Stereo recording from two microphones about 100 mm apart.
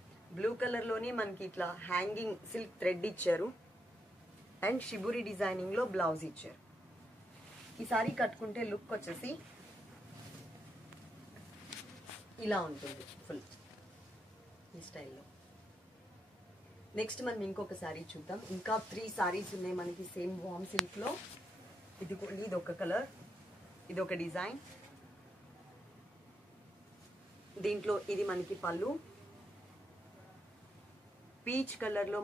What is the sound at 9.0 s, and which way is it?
Speech, 20° left (ahead or behind).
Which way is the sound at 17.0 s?
10° left (ahead or behind).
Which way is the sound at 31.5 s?
15° left (ahead or behind).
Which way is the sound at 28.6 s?
25° left (ahead or behind).